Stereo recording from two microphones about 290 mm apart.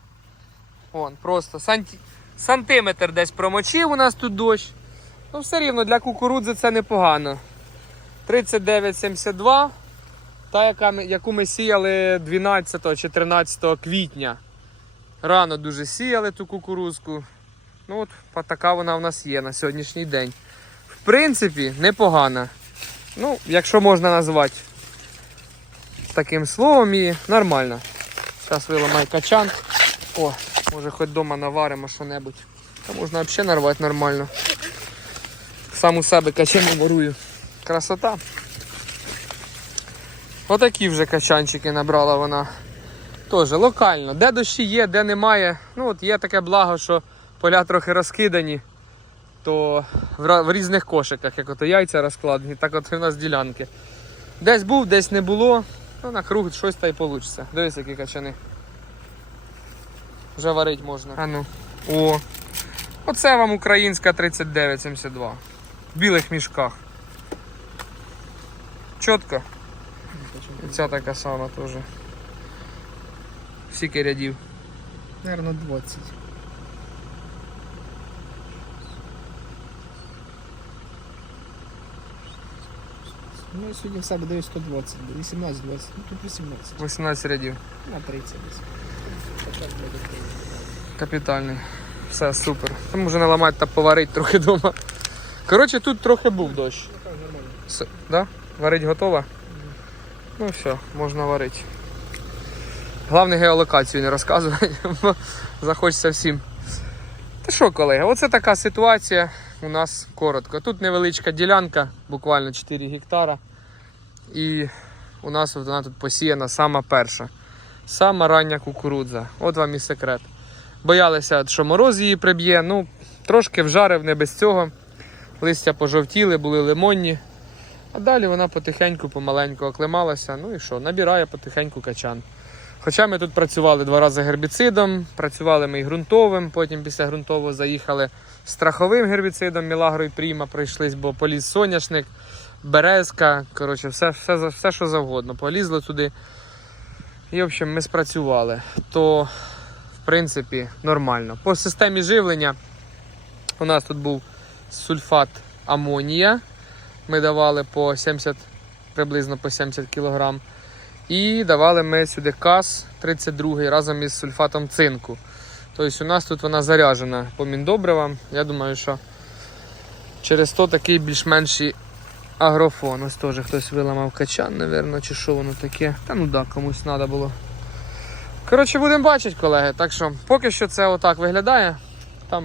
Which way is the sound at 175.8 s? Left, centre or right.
Centre.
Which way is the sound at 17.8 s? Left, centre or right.
Centre.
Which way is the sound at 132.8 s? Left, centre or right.
Centre.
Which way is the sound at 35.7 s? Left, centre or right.
Centre.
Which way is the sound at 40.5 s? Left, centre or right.
Centre.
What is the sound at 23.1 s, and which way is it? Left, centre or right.
Speech, centre.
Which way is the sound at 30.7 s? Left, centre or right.
Centre.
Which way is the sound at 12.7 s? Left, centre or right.
Right.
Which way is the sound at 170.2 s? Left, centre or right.
Right.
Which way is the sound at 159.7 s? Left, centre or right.
Right.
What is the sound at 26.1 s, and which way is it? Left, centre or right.
Speech, centre.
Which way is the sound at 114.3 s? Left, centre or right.
Centre.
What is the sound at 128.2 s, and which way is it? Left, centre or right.
Speech, right.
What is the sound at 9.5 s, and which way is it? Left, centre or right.
Speech, right.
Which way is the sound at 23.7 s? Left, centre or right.
Centre.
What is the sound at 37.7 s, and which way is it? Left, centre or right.
Speech, centre.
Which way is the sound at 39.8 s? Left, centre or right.
Centre.